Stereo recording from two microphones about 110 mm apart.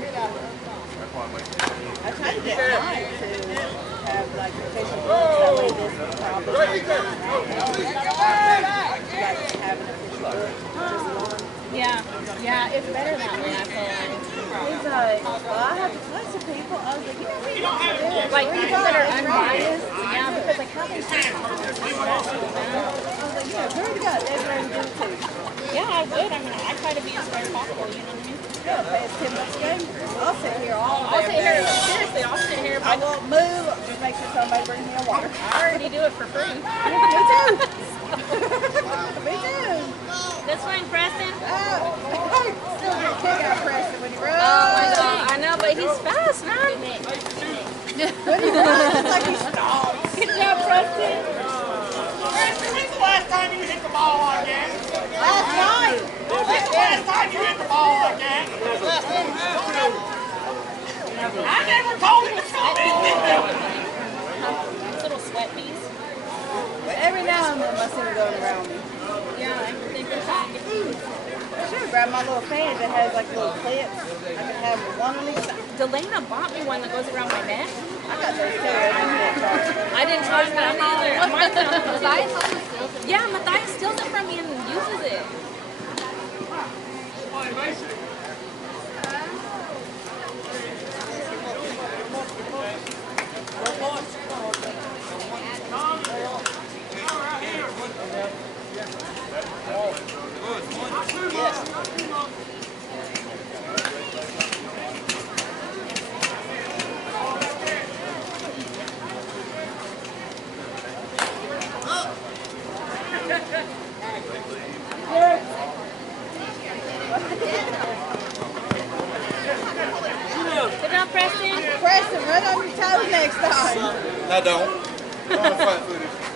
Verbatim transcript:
I tried to get mine to have like official books that way this problem like have an official book just one. Yeah, yeah, it's better that way, I feel like. He's like, well, I have a bunch of people. I was like, you know, we don't do it. Like people that are unbiased. Yeah, because like how they say I was like, yeah, very good. They're ready to do it too. Yeah, I would. I mean, I try to be as fair as possible, you know what I mean? Yeah, pay us ten bucks a game. I'll sit here all day. I'll sit here, seriously, I'll sit here. I won't move, just make sure somebody brings me a water. I already do it for free. Me too. Me too. This one, Preston? Oh, still get a kick out of Preston when he runs. Oh my God, I know, but he's fast, man. When he runs, it's like he stalks. Good job, Preston. Preston, when's the last time you hit the ball like that? Last night. When's the last time you hit the ball like that? I never told him to come in. Little sweat bees. Every now and then my son going around me. Yeah, I think they're trying to get food. I should have grabbed my little fan that has like little clips. I can have one on each side. Delana bought me one that goes around my neck. I got those too. I didn't charge them either. Matthias also steals it. Yeah, Matthias steals it from me and uses it. Preston, run on your toes next time. I don't.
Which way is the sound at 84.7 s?
Centre (ahead or behind).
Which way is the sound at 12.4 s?
Centre (ahead or behind).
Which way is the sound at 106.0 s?
Centre (ahead or behind).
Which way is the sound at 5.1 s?
Centre (ahead or behind).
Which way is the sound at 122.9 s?
30° right (ahead or behind).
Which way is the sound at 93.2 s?
Centre (ahead or behind).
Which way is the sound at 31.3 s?
Centre (ahead or behind).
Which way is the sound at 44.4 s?
5° left (ahead or behind).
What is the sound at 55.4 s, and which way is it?
Speech, centre (ahead or behind).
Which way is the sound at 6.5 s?
Centre (ahead or behind).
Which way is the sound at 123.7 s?
Centre (ahead or behind).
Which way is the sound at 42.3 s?
Centre (ahead or behind).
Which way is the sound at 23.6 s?
35° right (ahead or behind).